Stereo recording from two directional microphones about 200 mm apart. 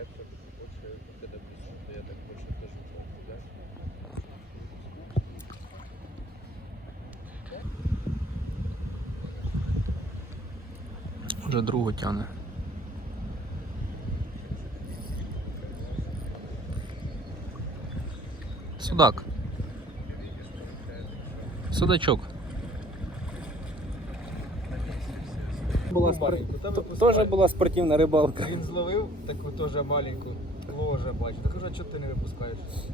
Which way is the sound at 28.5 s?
25° left (ahead or behind).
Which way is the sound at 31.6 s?
25° left (ahead or behind).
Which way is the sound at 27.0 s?
25° right (ahead or behind).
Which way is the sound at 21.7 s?
25° right (ahead or behind).